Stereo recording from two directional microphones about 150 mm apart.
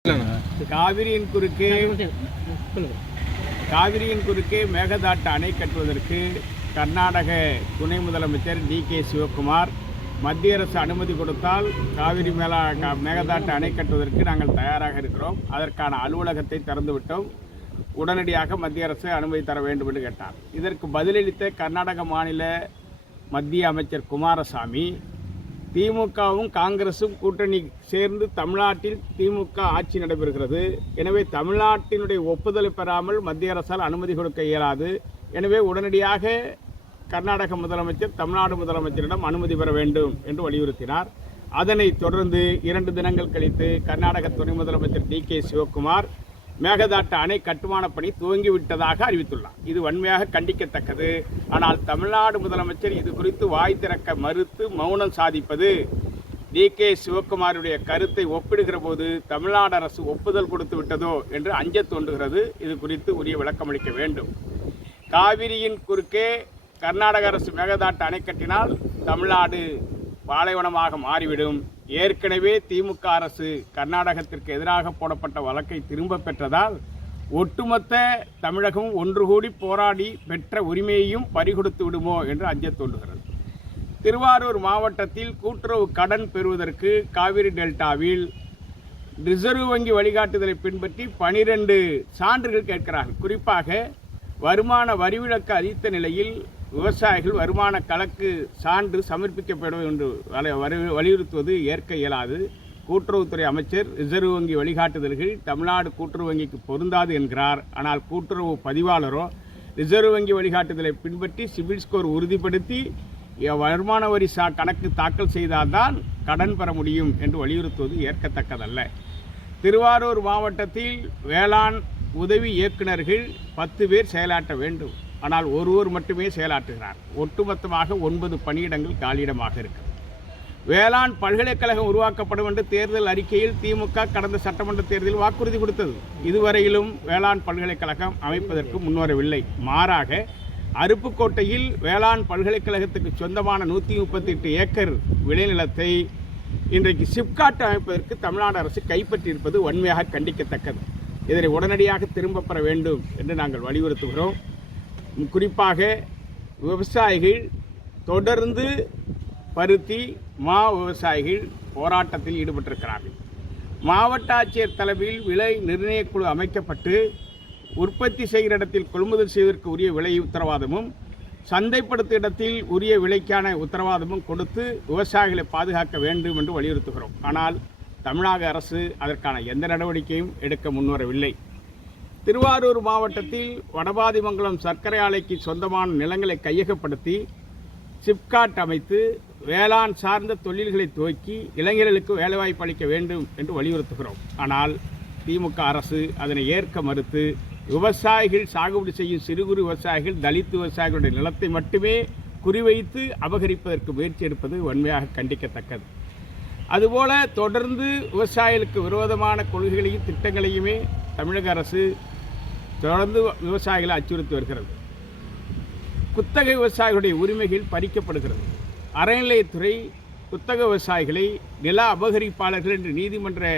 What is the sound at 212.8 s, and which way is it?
Speech, 10° left (ahead or behind).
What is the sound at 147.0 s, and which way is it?
Speech, 5° left (ahead or behind).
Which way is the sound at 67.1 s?
5° left (ahead or behind).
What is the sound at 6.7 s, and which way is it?
Speech, 5° left (ahead or behind).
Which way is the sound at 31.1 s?
5° left (ahead or behind).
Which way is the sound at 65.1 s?
5° left (ahead or behind).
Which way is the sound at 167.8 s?
5° left (ahead or behind).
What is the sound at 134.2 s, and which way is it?
Speech, 5° left (ahead or behind).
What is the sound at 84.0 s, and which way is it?
Speech, 10° left (ahead or behind).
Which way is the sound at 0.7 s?
10° left (ahead or behind).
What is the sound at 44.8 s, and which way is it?
Speech, 5° left (ahead or behind).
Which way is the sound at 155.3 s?
5° left (ahead or behind).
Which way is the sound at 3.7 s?
10° left (ahead or behind).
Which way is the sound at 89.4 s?
10° left (ahead or behind).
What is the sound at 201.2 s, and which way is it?
Speech, 10° left (ahead or behind).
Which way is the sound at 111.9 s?
5° left (ahead or behind).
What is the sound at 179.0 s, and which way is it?
Speech, 5° left (ahead or behind).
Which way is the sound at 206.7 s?
10° left (ahead or behind).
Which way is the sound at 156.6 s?
5° left (ahead or behind).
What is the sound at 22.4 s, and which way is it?
Speech, 5° left (ahead or behind).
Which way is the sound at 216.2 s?
10° left (ahead or behind).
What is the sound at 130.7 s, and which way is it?
Speech, 5° left (ahead or behind).